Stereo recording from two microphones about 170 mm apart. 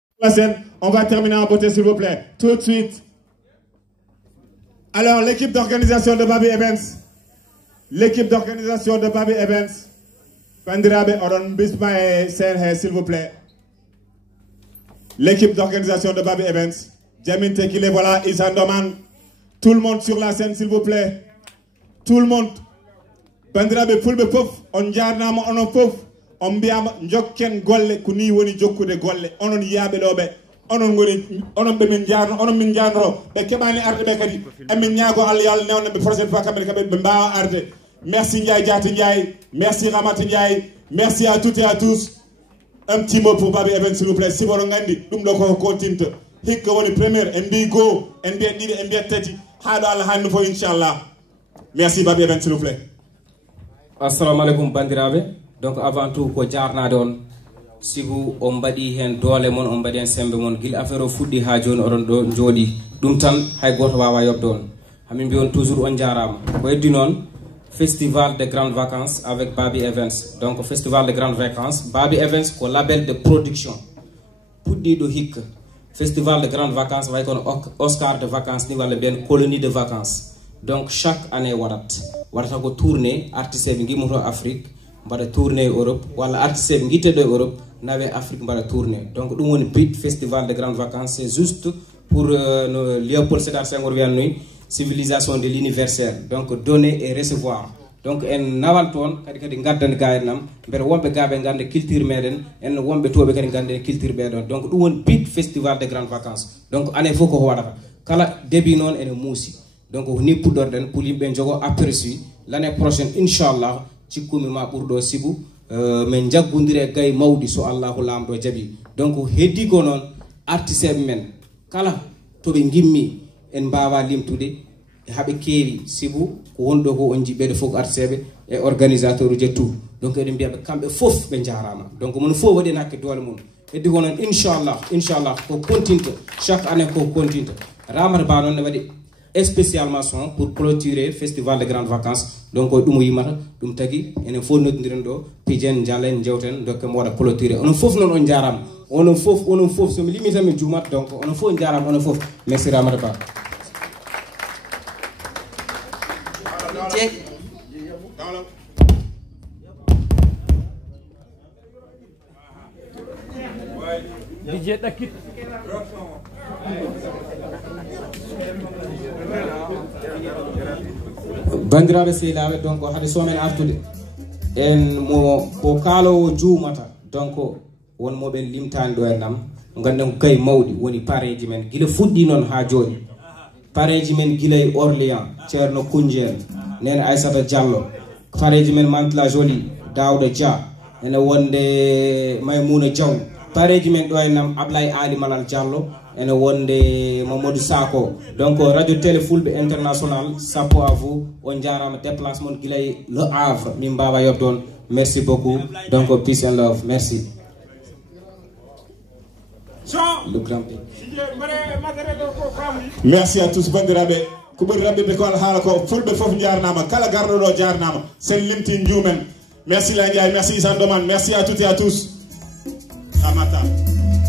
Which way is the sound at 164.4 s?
55° left (ahead or behind).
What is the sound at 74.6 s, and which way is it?
Speech, 40° right (ahead or behind).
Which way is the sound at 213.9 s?
20° right (ahead or behind).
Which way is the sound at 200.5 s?
35° right (ahead or behind).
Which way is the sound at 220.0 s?
20° right (ahead or behind).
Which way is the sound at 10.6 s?
45° right (ahead or behind).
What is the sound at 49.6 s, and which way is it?
A man's voice, 40° right (ahead or behind).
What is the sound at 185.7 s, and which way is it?
A man's voice, 20° right (ahead or behind).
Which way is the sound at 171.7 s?
35° right (ahead or behind).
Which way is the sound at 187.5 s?
35° right (ahead or behind).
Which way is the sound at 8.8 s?
45° right (ahead or behind).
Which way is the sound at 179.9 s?
30° right (ahead or behind).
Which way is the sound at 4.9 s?
55° right (ahead or behind).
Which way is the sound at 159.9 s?
45° right (ahead or behind).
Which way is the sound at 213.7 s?
40° right (ahead or behind).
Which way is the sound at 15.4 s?
45° right (ahead or behind).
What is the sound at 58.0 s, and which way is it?
A man's voice, 30° right (ahead or behind).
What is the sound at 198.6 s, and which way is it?
A man's voice, 20° right (ahead or behind).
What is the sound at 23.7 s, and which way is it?
A man's voice, 45° right (ahead or behind).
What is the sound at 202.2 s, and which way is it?
Speech, 20° right (ahead or behind).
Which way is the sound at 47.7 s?
20° right (ahead or behind).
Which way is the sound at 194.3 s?
40° right (ahead or behind).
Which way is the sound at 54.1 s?
30° right (ahead or behind).